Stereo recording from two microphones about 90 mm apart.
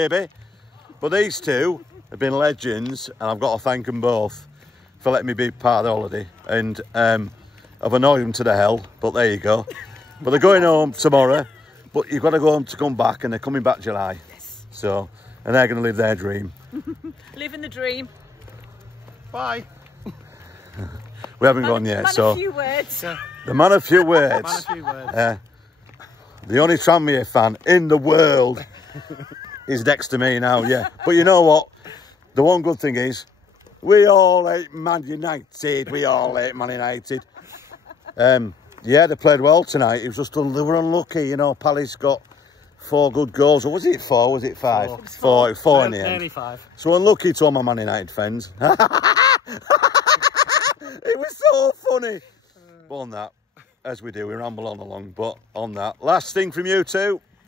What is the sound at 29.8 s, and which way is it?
A man's voice, 45° left (ahead or behind).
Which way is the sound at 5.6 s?
Centre (ahead or behind).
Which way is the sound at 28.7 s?
50° left (ahead or behind).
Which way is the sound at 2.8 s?
5° left (ahead or behind).